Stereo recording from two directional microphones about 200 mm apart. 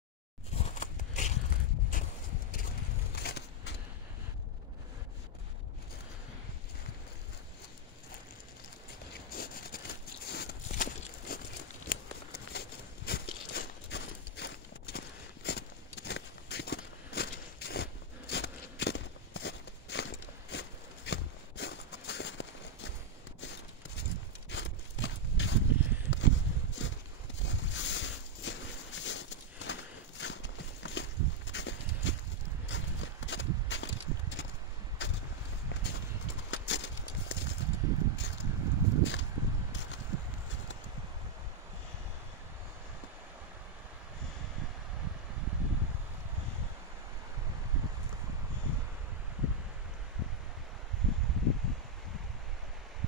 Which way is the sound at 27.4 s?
65° left (ahead or behind).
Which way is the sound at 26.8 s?
70° left (ahead or behind).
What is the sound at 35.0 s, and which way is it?
Boat, 60° left (ahead or behind).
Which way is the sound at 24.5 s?
65° left (ahead or behind).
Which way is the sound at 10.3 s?
50° left (ahead or behind).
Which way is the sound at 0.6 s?
35° left (ahead or behind).